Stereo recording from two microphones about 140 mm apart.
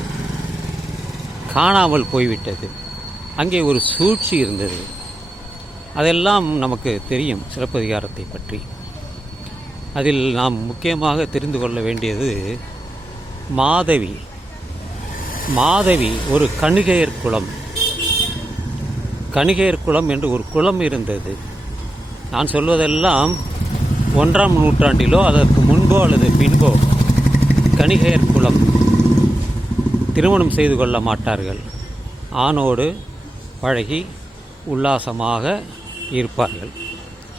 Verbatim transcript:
காணாமல் போய்விட்டது. அங்கே ஒரு சூழ்ச்சி இருந்தது. அதெல்லாம் நமக்கு தெரியும் சிலப்பதிகாரத்தை பற்றி. அதில் நாம் முக்கியமாக தெரிந்து கொள்ள வேண்டியது மாதவி. மாதவி ஒரு கணிகையர் குலம். கணிகையர் குலம் என்று ஒரு குலம் இருந்தது. நான் சொல்வதெல்லாம் ஒன்றாம் நூற்றாண்டிலோ அதற்கு முன்போ அல்லது பின்போ கணிகையர் குலம் திருமணம் செய்து கொள்ள மாட்டார்கள். ஆணோடு பழகி உல்லாசமாக இருப்பார்கள்.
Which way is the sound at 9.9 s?
5° right (ahead or behind).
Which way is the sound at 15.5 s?
5° right (ahead or behind).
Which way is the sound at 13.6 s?
10° right (ahead or behind).